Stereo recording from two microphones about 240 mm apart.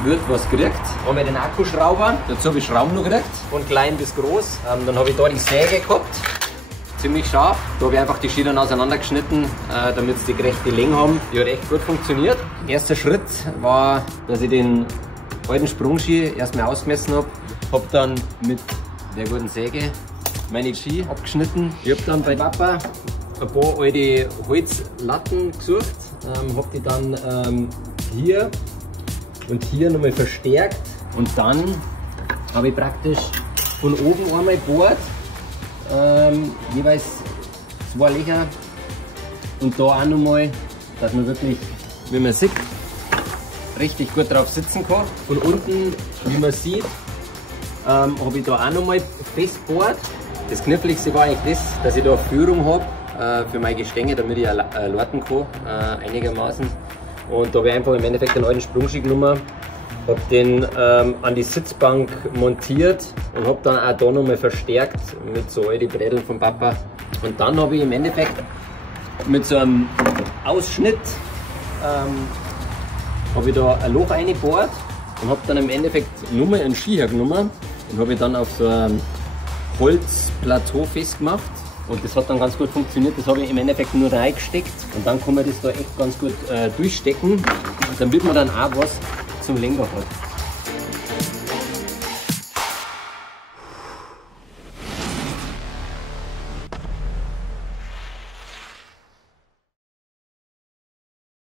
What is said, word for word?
wird was gekriegt. Dann haben wir den Akkuschrauber. Dazu habe ich Schrauben noch gekriegt. Von klein bis groß. Ähm, dann habe ich da die Säge gehabt. Ziemlich scharf. Da habe ich einfach die Schienen auseinandergeschnitten, äh, damit sie die gerechte Länge haben. Die hat echt gut funktioniert. Erster Schritt war, dass ich den alten Sprungski erstmal ausgemessen habe. Habe dann mit der guten Säge meine Ski abgeschnitten. Ich habe dann bei Papa ein paar alte Holzlatten gesucht. Ähm, habe die dann ähm, hier und hier nochmal verstärkt. Und dann habe ich praktisch von oben einmal gebohrt. Ähm, jeweils zwei Löcher und da auch nochmal, dass man wirklich, wie man sieht, richtig gut drauf sitzen kann. Von unten, wie man sieht, ähm, habe ich da auch nochmal festgebohrt. Das Kniffligste war eigentlich das, dass ich da eine Führung habe äh, für meine Gestänge, damit ich äh, lorten kann, äh, einigermaßen. Und da habe ich einfach im Endeffekt einen alten Sprungski genommen, habe den ähm, an die Sitzbank montiert und habe dann auch da nochmal verstärkt mit so alten Brädeln vom Papa. Und dann habe ich im Endeffekt mit so einem Ausschnitt ähm, habe ich da ein Loch reingebohrt und habe dann im Endeffekt nochmal einen Ski hergenommen und habe ich dann auf so ein Holzplateau festgemacht. Und das hat dann ganz gut funktioniert. Das habe ich im Endeffekt nur reingesteckt und dann kann man das da echt ganz gut äh, durchstecken, damit man dann auch was zum Lenker hat.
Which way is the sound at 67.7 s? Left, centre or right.
Centre.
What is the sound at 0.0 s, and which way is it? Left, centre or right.
Speech, centre.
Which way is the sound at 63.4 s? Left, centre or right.
Right.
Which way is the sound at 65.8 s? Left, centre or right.
Centre.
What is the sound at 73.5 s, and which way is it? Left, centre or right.
Speech, centre.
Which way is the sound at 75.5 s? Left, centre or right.
Centre.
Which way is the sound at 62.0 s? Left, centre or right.
Right.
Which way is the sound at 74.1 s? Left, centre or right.
Centre.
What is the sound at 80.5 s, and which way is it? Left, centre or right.
Speech, centre.